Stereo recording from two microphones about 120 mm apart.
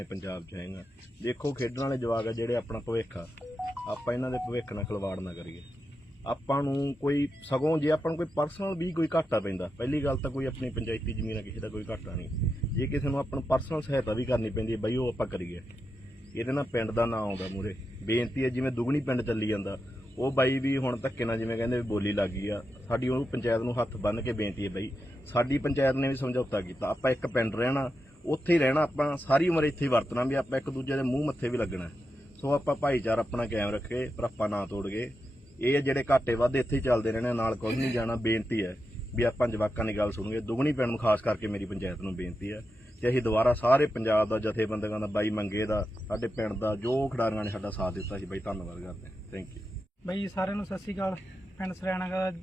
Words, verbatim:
पंजाब च हैगा। देखो खेडण वाले जवाक आ जिहड़े अपना भविख आ, आपां इन्हां दे भविख नाल खिलवाड़ ना करिए। आपां नूं कोई सगों जे आपां नूं कोई परसनल भी कोई घाटा पैंदा, पहली गल तां कोई अपनी पंचायती जमीन किसी दा कोई घाटा नहीं। जे किसी नूं आपां नूं परसनल सहायता भी करनी पैंदी है बई ओह आपां करिए, इहदे नाल पिंड दा नां आउंदा मूहरे। बेनती है जिवें दुगनी पिंड चली जांदा, ਉਹ ਬਾਈ ਵੀ ਹੁਣ ਧੱਕੇ ਨਾਲ ਜਿਵੇਂ ਕਹਿੰਦੇ ਬੋਲੀ ਲੱਗ ਗਈ ਆ। ਸਾਡੀ ਉਹ ਪੰਚਾਇਤ ਨੂੰ ਹੱਥ ਬੰਨ੍ਹ ਕੇ ਬੇਨਤੀ ਹੈ ਬਈ, ਸਾਡੀ ਪੰਚਾਇਤ ਨੇ ਵੀ ਸਮਝੌਤਾ ਕੀਤਾ, ਆਪਾਂ ਇੱਕ ਪਿੰਡ ਰਹਿਣਾ, ਉੱਥੇ ਹੀ ਰਹਿਣਾ, ਆਪਾਂ ਸਾਰੀ ਉਮਰ ਇੱਥੇ ਹੀ ਵਰਤਣਾ, ਵੀ ਆਪਾਂ ਇੱਕ ਦੂਜੇ ਦੇ ਮੂੰਹ ਮੱਥੇ ਵੀ ਲੱਗਣਾ। ਸੋ ਆਪਾਂ ਭਾਈਚਾਰਾ ਆਪਣਾ ਕਾਇਮ ਰੱਖੇ, ਪਰ ਆਪਾਂ ਨਾ ਤੋੜ ਗਏ। ਇਹ ਜਿਹੜੇ ਘਾਟੇ ਵੱਧ ਇੱਥੇ ਹੀ ਚੱਲਦੇ ਰਹਿਣੇ, ਨਾਲ ਕੁਝ ਨਹੀਂ ਜਾਣਾ। ਬੇਨਤੀ ਹੈ ਵੀ ਆਪਾਂ ਜਵਾਕਾਂ ਦੀ ਗੱਲ ਸੁਣੀਏ। ਦੁਗਣੀ ਪਿੰਡ ਨੂੰ ਖਾਸ ਕਰਕੇ ਮੇਰੀ ਪੰਚਾਇਤ ਨੂੰ ਬੇਨਤੀ ਹੈ, ਤੇ ਅਸੀਂ ਦੁਬਾਰਾ ਸਾਰੇ ਪੰਜਾਬ ਦਾ ਜਥੇਬੰਦੀਆਂ ਦਾ, ਬਾਈ ਮੰਗੇ ਦਾ, ਸਾਡੇ ਪਿੰਡ ਦਾ ਜੋ ਖਿਡਾਰੀਆਂ ਨੇ ਸਾਡਾ ਸਾਥ ਦਿੱਤਾ ਸੀ, ਬਾਈ ਧੰਨਵਾਦ ਕਰਦੇ ਹਾਂ। ਥੈਂਕ ਯੂ ਬਾਈ। ਸਾਰਿਆਂ ਨੂੰ ਸਤਿ ਸ਼੍ਰੀ ਅਕਾਲ। ਪਿੰਡ ਸਰਿਆਣਾ ਦਾ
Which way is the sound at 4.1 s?
25° left (ahead or behind).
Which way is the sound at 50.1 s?
30° left (ahead or behind).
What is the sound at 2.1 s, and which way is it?
Speech, 40° left (ahead or behind).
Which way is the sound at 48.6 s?
Centre (ahead or behind).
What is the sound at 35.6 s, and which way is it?
Speech, 15° left (ahead or behind).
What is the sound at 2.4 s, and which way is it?
A man's voice, 25° left (ahead or behind).